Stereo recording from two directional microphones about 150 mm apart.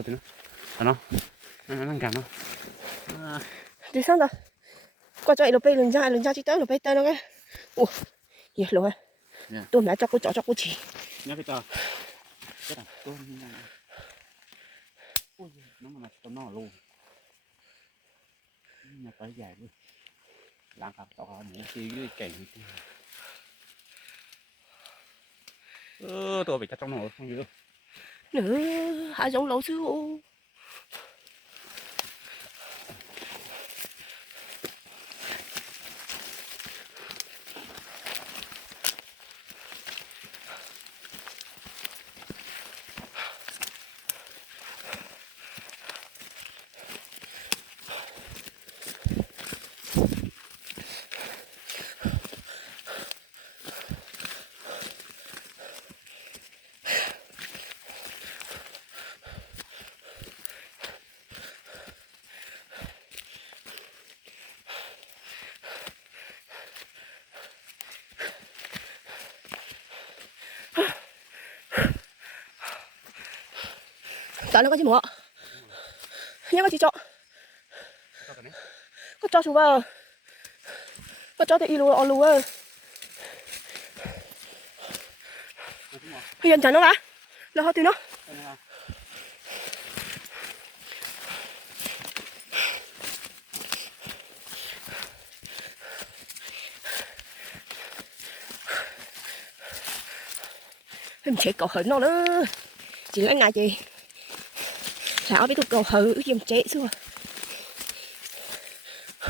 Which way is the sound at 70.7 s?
10° right (ahead or behind).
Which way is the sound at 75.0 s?
40° right (ahead or behind).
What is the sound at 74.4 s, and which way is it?
Speech, 65° right (ahead or behind).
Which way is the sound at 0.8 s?
90° right.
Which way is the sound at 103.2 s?
50° right (ahead or behind).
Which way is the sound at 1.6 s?
Centre (ahead or behind).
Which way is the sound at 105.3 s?
35° right (ahead or behind).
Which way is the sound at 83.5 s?
90° right.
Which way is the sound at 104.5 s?
50° right (ahead or behind).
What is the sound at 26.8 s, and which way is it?
Speech, 25° left (ahead or behind).